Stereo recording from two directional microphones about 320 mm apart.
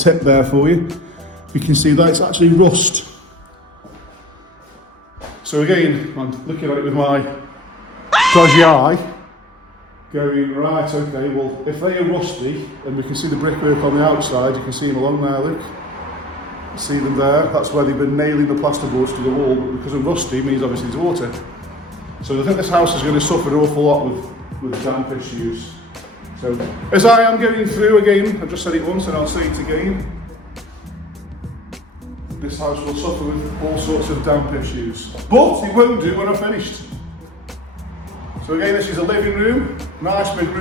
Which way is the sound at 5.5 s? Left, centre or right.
Centre.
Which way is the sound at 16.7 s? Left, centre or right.
Centre.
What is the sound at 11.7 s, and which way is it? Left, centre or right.
A man's voice, centre.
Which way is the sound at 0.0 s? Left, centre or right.
Right.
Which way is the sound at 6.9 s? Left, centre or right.
Centre.